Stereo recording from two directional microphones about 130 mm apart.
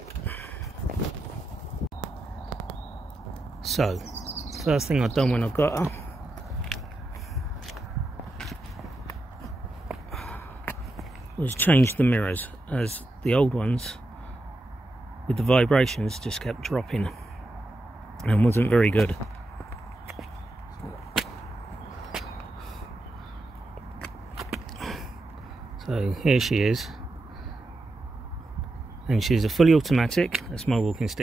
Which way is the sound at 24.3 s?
Centre (ahead or behind).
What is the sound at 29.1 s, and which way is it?
Speech, centre (ahead or behind).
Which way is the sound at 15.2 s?
5° left (ahead or behind).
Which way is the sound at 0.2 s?
20° left (ahead or behind).